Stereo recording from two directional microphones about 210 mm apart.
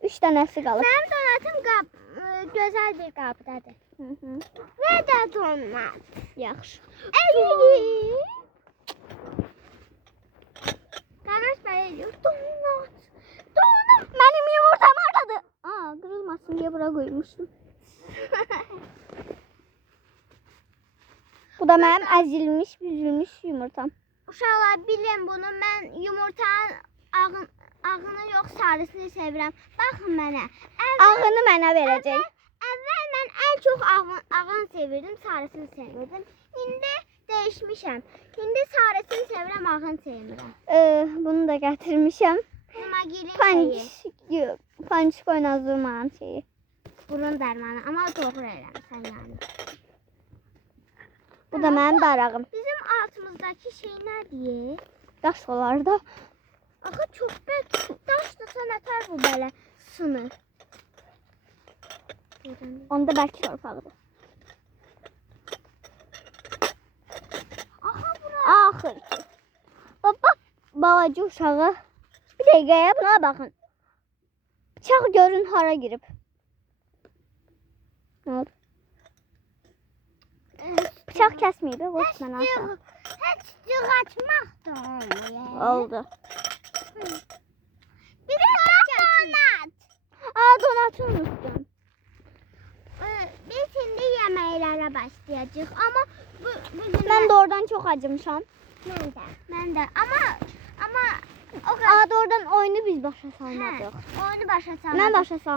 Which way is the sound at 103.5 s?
50° right (ahead or behind).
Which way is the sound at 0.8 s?
50° right (ahead or behind).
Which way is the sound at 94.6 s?
90° right.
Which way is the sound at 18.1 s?
90° right.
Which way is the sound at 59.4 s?
40° right (ahead or behind).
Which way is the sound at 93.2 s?
35° right (ahead or behind).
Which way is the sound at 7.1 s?
30° right (ahead or behind).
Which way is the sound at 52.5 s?
45° right (ahead or behind).